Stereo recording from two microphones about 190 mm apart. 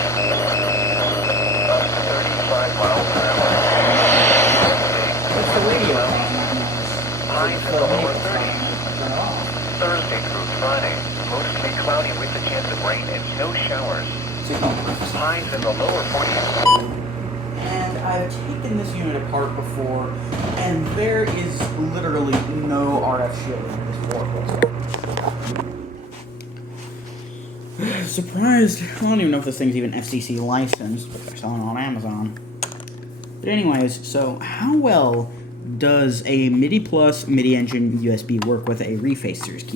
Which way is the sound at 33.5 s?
50° left (ahead or behind).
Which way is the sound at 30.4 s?
35° left (ahead or behind).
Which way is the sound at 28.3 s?
55° left (ahead or behind).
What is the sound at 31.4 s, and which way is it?
Speech, 45° left (ahead or behind).